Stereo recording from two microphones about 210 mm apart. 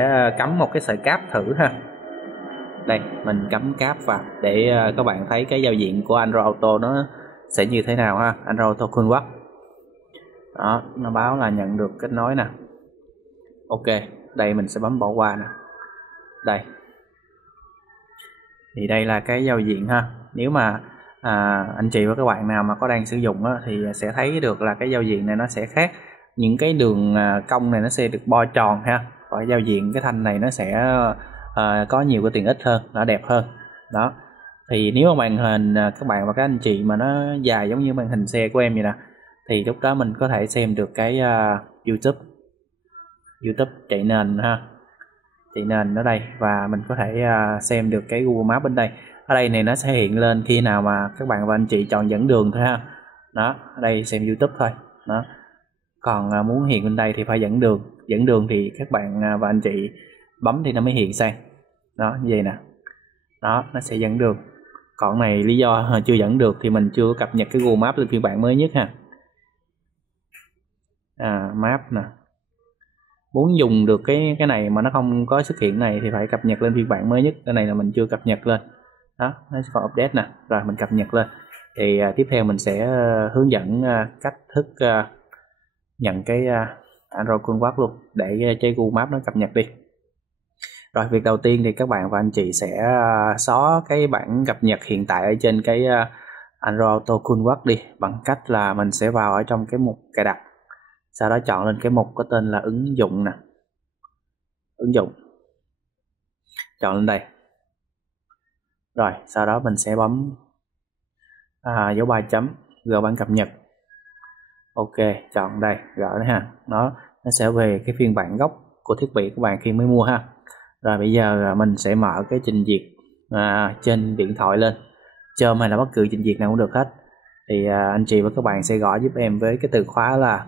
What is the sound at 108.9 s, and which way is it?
Speech, 15° right (ahead or behind).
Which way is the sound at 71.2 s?
25° right (ahead or behind).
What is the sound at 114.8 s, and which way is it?
Speech, 15° right (ahead or behind).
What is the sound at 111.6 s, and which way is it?
Speech, 15° right (ahead or behind).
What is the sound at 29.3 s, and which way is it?
Speech, 20° right (ahead or behind).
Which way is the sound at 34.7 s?
20° right (ahead or behind).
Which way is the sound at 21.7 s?
5° right (ahead or behind).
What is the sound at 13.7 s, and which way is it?
A man's voice, 20° right (ahead or behind).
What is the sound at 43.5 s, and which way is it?
A man's voice, 25° right (ahead or behind).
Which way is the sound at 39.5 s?
15° right (ahead or behind).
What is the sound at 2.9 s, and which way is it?
A man's voice, 15° right (ahead or behind).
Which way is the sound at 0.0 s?
10° left (ahead or behind).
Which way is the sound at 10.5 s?
20° right (ahead or behind).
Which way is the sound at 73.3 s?
25° right (ahead or behind).